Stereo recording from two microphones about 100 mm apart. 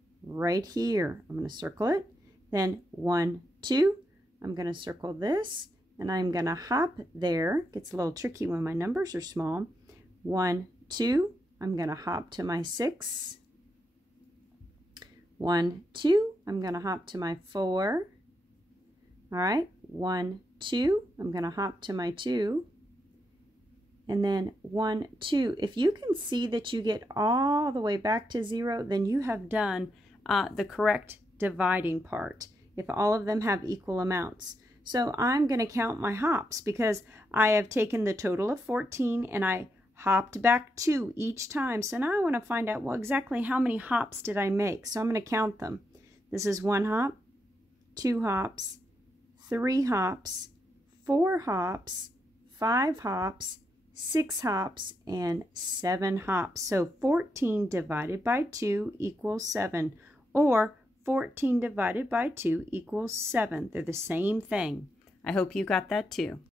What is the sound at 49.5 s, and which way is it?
A woman's voice, 35° right (ahead or behind).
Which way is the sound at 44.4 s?
25° right (ahead or behind).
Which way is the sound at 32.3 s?
35° right (ahead or behind).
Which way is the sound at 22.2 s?
45° right (ahead or behind).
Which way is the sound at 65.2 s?
10° left (ahead or behind).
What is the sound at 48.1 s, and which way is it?
Speech, 25° right (ahead or behind).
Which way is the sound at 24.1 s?
40° right (ahead or behind).